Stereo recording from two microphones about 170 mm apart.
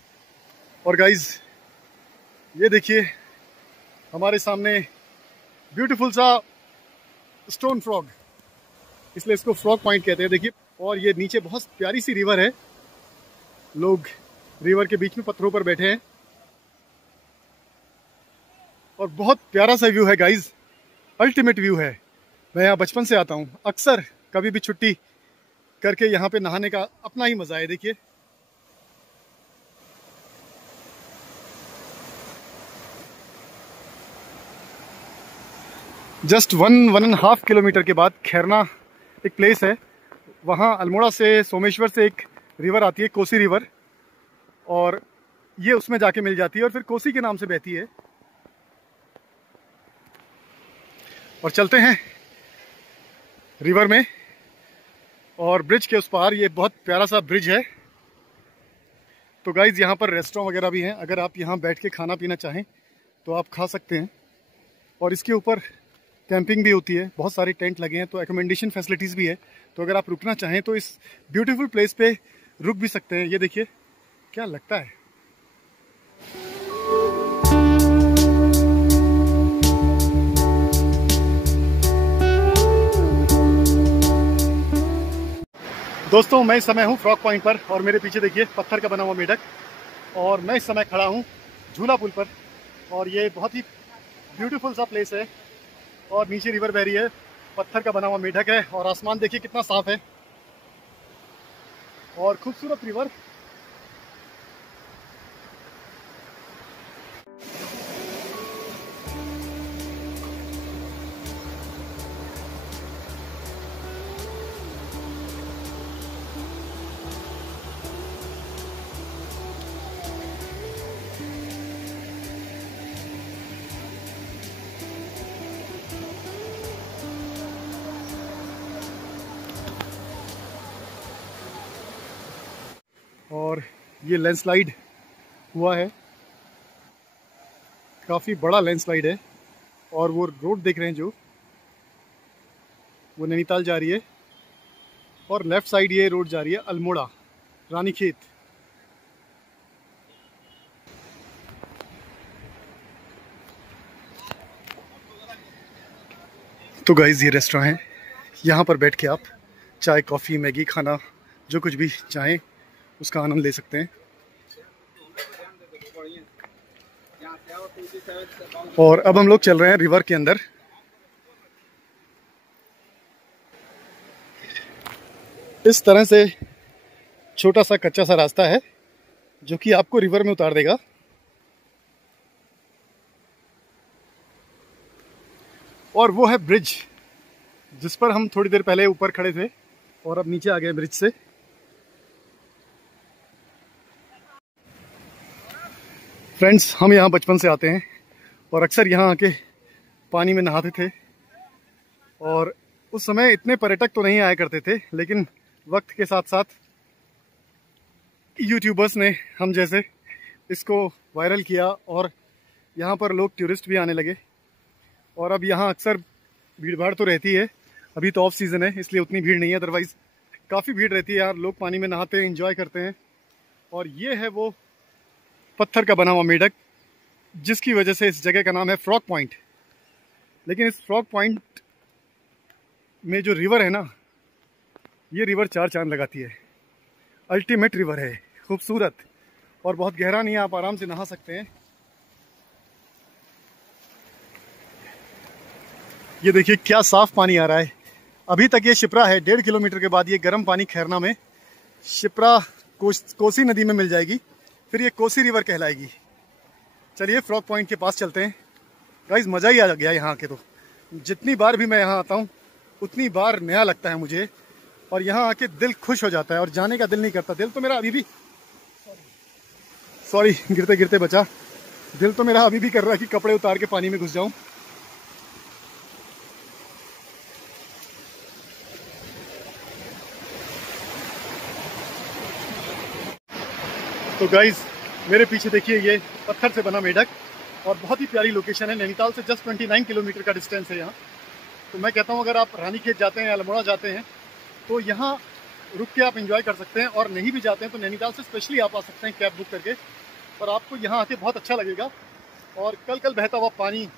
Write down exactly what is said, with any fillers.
और गाइज ये देखिए हमारे सामने ब्यूटीफुल सा स्टोन फ्रॉग, इसलिए इसको फ्रॉग पॉइंट कहते हैं। देखिए, और ये नीचे बहुत प्यारी सी रिवर है, लोग रिवर के बीच में पत्थरों पर बैठे हैं और बहुत प्यारा सा व्यू है गाइज, अल्टीमेट व्यू है। मैं यहाँ बचपन से आता हूँ, अक्सर कभी भी छुट्टी करके यहाँ पे नहाने का अपना ही मजा है। देखिए just one one and half kilometre के बाद खैरना एक प्लेस है, वहाँ अल्मोड़ा से सोमेश्वर से एक रिवर आती है, कोसी रिवर, और ये उसमें जाके मिल जाती है और फिर कोसी के नाम से बहती है। और चलते हैं रिवर में, और ब्रिज के उस पार ये बहुत प्यारा सा ब्रिज है। तो गाइज यहाँ पर रेस्टोरेंट वगैरह भी हैं, अगर आप यहाँ बैठ के खाना पीना चाहें तो आप खा सकते हैं। और इसके ऊपर कैंपिंग भी होती है, बहुत सारे टेंट लगे हैं, तो एकोमोडेशन फैसिलिटीज़ भी है। तो अगर आप रुकना चाहें तो इस ब्यूटीफुल प्लेस पे रुक भी सकते हैं। ये देखिए क्या लगता है। दोस्तों मैं इस समय हूँ फ्रॉग पॉइंट पर, और मेरे पीछे देखिए पत्थर का बना हुआ मेढक, और मैं इस समय खड़ा हूँ झूला पुल पर, और ये बहुत ही ब्यूटीफुल सा प्लेस है, और नीचे रिवर बह रही है, पत्थर का बना हुआ मेढक है, और आसमान देखिए कितना साफ है और खूबसूरत रिवर। और ये लैंडस्लाइड हुआ है, काफ़ी बड़ा लैंडस्लाइड है, और वो रोड देख रहे हैं जो, वो नैनीताल जा रही है, और लेफ़्ट साइड ये रोड जा रही है अल्मोड़ा रानीखेत। तो गाइस ये रेस्टोरेंट है, यहाँ पर बैठ के आप चाय कॉफ़ी मैगी खाना जो कुछ भी चाहें उसका आनंद ले सकते हैं। और अब हम लोग चल रहे हैं रिवर के अंदर, इस तरह से छोटा सा कच्चा सा रास्ता है जो कि आपको रिवर में उतार देगा। और वो है ब्रिज जिस पर हम थोड़ी देर पहले ऊपर खड़े थे और अब नीचे आ गए ब्रिज से। फ्रेंड्स, हम यहाँ बचपन से आते हैं और अक्सर यहाँ आके पानी में नहाते थे। और उस समय इतने पर्यटक तो नहीं आया करते थे, लेकिन वक्त के साथ साथ यूट्यूबर्स ने हम जैसे इसको वायरल किया और यहाँ पर लोग टूरिस्ट भी आने लगे। और अब यहाँ अक्सर भीड़ भाड़ तो रहती है, अभी तो ऑफ सीज़न है इसलिए उतनी भीड़ नहीं है, अदरवाइज़ काफ़ी भीड़ रहती है यार। लोग पानी में नहाते हैं, एंजॉय करते हैं। और ये है वो पत्थर का बना हुआ मेढक जिसकी वजह से इस जगह का नाम है फ्रॉग पॉइंट। लेकिन इस फ्रॉग पॉइंट में जो रिवर है ना, ये रिवर चार चांद लगाती है। अल्टीमेट रिवर है, खूबसूरत और बहुत गहरा नहीं है, आप आराम से नहा सकते हैं। ये देखिए क्या साफ पानी आ रहा है। अभी तक ये शिप्रा है, डेढ़ किलोमीटर के बाद ये गर्म पानी खैरना में शिप्रा कोस, कोसी नदी में मिल जाएगी, फिर ये कोसी रिवर कहलाएगी। चलिए फ्रॉग पॉइंट के पास चलते हैं। गाइस, मज़ा ही आ गया यहाँ आके। तो जितनी बार भी मैं यहाँ आता हूँ उतनी बार नया लगता है मुझे, और यहाँ आके दिल खुश हो जाता है और जाने का दिल नहीं करता। दिल तो मेरा अभी भी सॉरी गिरते गिरते बचा। दिल तो मेरा अभी भी कर रहा है कि कपड़े उतार के पानी में घुस जाऊं। तो गाइज, मेरे पीछे देखिए ये पत्थर से बना मेढक, और बहुत ही प्यारी लोकेशन है। नैनीताल से जस्ट उनतीस किलोमीटर का डिस्टेंस है यहाँ। तो मैं कहता हूँ अगर आप रानीखेत जाते हैं या अल्मोड़ा जाते हैं तो यहाँ रुक के आप एंजॉय कर सकते हैं, और नहीं भी जाते हैं तो नैनीताल से स्पेशली आप आ सकते हैं कैब बुक करके, और आपको यहाँ आके बहुत अच्छा लगेगा। और कल कल बहता हुआ पानी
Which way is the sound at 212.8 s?
25° left (ahead or behind).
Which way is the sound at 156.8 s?
10° left (ahead or behind).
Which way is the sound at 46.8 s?
5° left (ahead or behind).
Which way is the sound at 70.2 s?
5° left (ahead or behind).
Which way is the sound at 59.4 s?
15° left (ahead or behind).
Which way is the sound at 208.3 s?
10° left (ahead or behind).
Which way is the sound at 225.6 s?
5° left (ahead or behind).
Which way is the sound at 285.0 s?
Centre (ahead or behind).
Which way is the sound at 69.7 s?
5° right (ahead or behind).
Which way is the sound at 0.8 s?
15° left (ahead or behind).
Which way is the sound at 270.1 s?
10° left (ahead or behind).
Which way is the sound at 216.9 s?
15° left (ahead or behind).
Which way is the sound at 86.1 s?
Centre (ahead or behind).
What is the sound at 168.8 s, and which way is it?
Speech, 20° left (ahead or behind).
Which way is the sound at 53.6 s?
10° left (ahead or behind).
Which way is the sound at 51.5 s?
20° left (ahead or behind).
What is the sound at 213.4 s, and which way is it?
Speech, 10° left (ahead or behind).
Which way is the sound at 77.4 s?
Centre (ahead or behind).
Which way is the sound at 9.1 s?
Centre (ahead or behind).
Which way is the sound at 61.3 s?
15° left (ahead or behind).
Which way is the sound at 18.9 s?
Centre (ahead or behind).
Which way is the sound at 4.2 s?
10° left (ahead or behind).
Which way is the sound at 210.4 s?
20° left (ahead or behind).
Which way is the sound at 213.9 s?
20° left (ahead or behind).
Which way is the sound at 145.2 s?
Centre (ahead or behind).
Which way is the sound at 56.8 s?
10° left (ahead or behind).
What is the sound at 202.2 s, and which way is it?
Speech, 25° left (ahead or behind).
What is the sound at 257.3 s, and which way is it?
Speech, 15° left (ahead or behind).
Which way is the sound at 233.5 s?
5° left (ahead or behind).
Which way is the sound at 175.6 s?
5° left (ahead or behind).